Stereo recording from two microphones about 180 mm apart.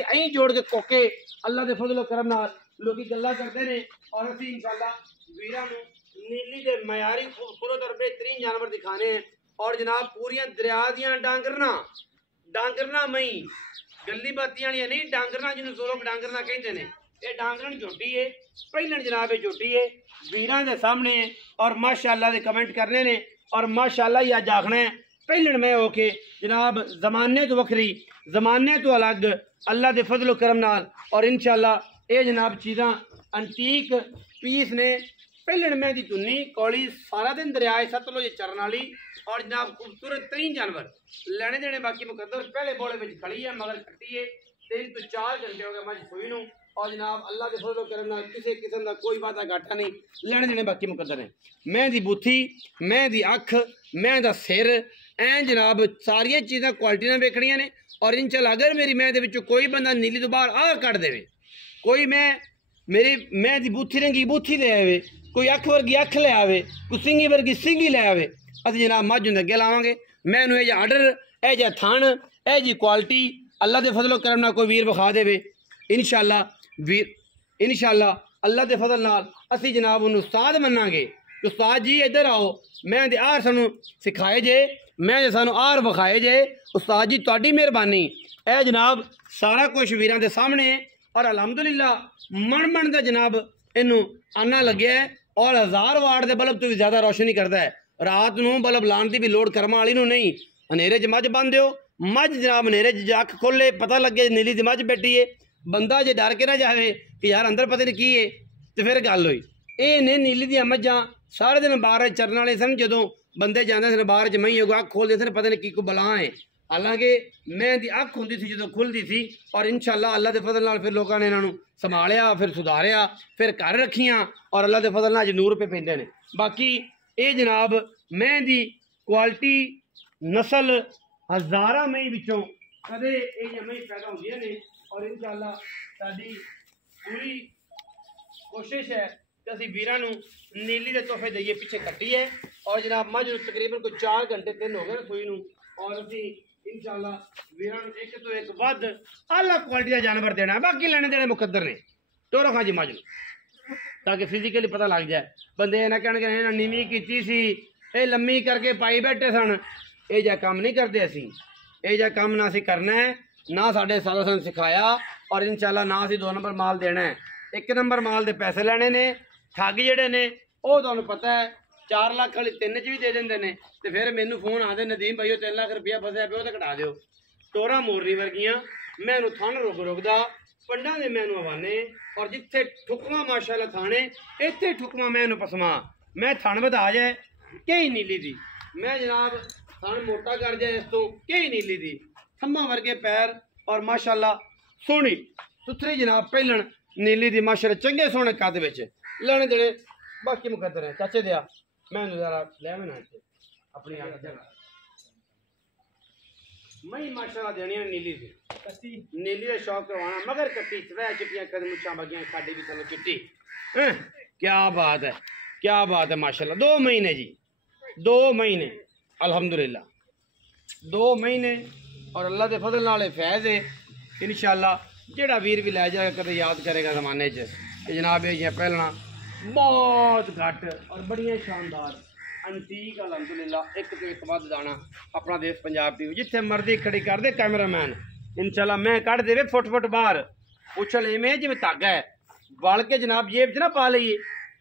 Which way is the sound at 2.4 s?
35° left (ahead or behind).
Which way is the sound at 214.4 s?
55° right (ahead or behind).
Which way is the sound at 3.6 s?
50° left (ahead or behind).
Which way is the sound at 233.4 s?
50° right (ahead or behind).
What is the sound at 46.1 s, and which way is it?
A man's voice, 20° left (ahead or behind).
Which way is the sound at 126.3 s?
30° right (ahead or behind).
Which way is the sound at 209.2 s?
10° left (ahead or behind).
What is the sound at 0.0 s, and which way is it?
A man's voice, 25° left (ahead or behind).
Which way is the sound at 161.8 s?
50° right (ahead or behind).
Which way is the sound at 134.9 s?
55° right (ahead or behind).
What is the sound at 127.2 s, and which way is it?
A man's voice, 50° right (ahead or behind).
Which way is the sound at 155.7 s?
50° right (ahead or behind).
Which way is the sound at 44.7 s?
10° left (ahead or behind).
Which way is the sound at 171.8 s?
40° right (ahead or behind).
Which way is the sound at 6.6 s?
35° left (ahead or behind).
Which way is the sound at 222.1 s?
30° right (ahead or behind).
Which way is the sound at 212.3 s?
20° right (ahead or behind).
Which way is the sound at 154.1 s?
55° right (ahead or behind).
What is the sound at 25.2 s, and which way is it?
A man's voice, 30° right (ahead or behind).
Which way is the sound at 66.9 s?
45° left (ahead or behind).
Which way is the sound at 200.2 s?
30° right (ahead or behind).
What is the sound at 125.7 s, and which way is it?
Speech, 15° right (ahead or behind).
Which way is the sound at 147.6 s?
50° right (ahead or behind).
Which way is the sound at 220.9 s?
45° right (ahead or behind).